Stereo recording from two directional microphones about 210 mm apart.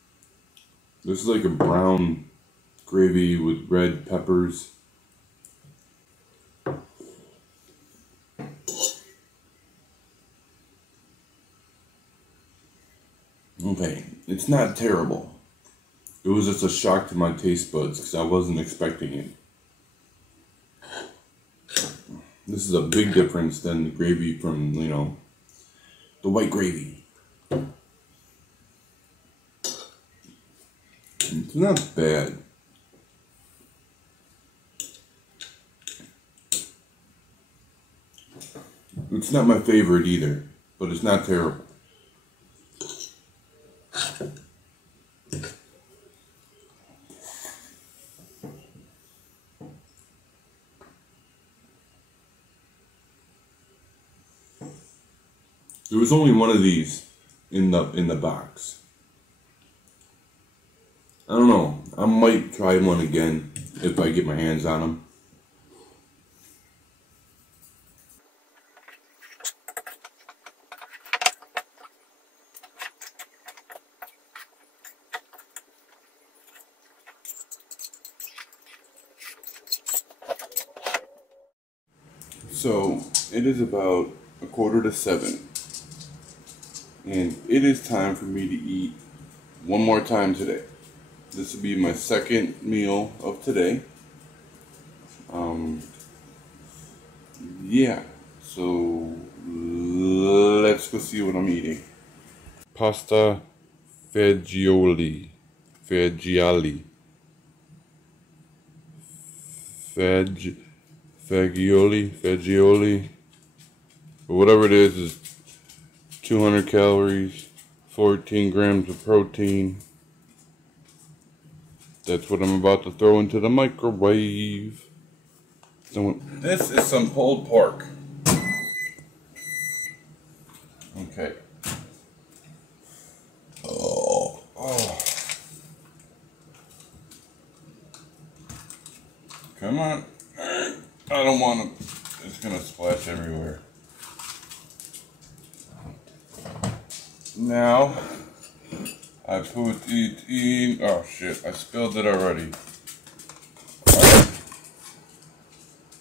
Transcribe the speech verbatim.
This is like a brown gravy with red peppers. Okay, it's not terrible. It was just a shock to my taste buds because I wasn't expecting it. This is a big difference than the gravy from, you know, the white gravy. It's not bad. It's not my favorite either, but it's not terrible. There was only one of these in the in the box. I don't know. I might try one again if I get my hands on them. So it is about a quarter to seven. And it is time for me to eat one more time today. This will be my second meal of today. Um, yeah, so let's go see what I'm eating. Pasta fagioli. Fagioli. Fag, fagioli. Fagioli. But whatever it is, is two hundred calories, fourteen grams of protein. That's what I'm about to throw into the microwave. So this is some pulled pork. Okay. Oh. Oh. Come on. I don't want to. It's going to splash everywhere. Now, I put it in, oh shit, I spilled it already.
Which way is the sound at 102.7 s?
Centre (ahead or behind).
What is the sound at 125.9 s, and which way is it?
Speech, 5° left (ahead or behind).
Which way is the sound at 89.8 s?
5° left (ahead or behind).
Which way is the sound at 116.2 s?
5° left (ahead or behind).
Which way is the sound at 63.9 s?
10° left (ahead or behind).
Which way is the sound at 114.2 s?
5° left (ahead or behind).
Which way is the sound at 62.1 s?
10° left (ahead or behind).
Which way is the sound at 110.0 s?
Centre (ahead or behind).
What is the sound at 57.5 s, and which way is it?
Speech, 5° left (ahead or behind).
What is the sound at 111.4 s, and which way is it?
Speech, 5° left (ahead or behind).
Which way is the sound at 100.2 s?
5° left (ahead or behind).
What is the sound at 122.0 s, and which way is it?
Speech, 5° left (ahead or behind).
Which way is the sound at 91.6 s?
5° left (ahead or behind).